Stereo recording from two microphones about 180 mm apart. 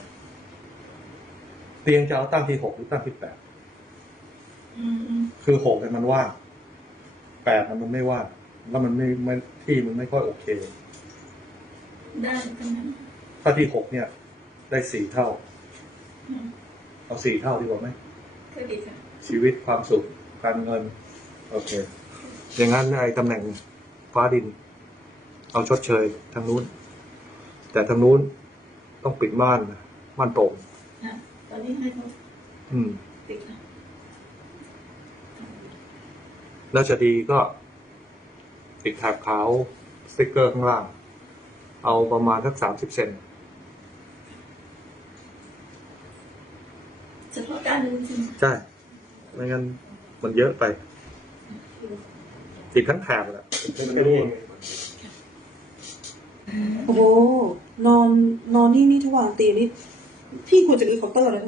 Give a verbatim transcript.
เตียงจะเอาตั้งที่หกหรือตั้งที่แปดคือหกเนี่ยมันว่างแปดมันไม่ว่างแล้วมันไม่ไม่ที่มันไม่ค่อยโอเคได้ถ้าที่หกเนี่ยได้สี่เท่าเอาสี่เท่าดีกว่าไหมก็ดีค่ะชีวิตความสุขการเงินโอเคอย่างนั้นไอ้ตำแหน่งฟ้าดินเอาชดเชยทางนู้นแต่ทางนู้นต้องปิดม่านม่านโป่งตอนนี้ให้เขาอืมปิดแล้วจะดีก็ติดแถบขาวสติ๊กเกอร์ข้างล่างเอาประมาณสักสามสิบเซนเฉพาะด้านนึงใช่ไหมใช่ไม่งั้นมันเยอะไปติดทั้งแถบแหละไม่รู้โอ้โหนอนนอนนี่นี่ทุกวันตีนี่พี่ควรจะรีคอปเตอร์แล้ว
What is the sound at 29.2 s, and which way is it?
Speech, 15° right (ahead or behind).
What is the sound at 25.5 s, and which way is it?
Speech, 5° right (ahead or behind).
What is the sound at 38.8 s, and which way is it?
Speech, 10° right (ahead or behind).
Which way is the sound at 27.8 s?
10° right (ahead or behind).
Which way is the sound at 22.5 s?
10° right (ahead or behind).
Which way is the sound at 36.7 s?
10° right (ahead or behind).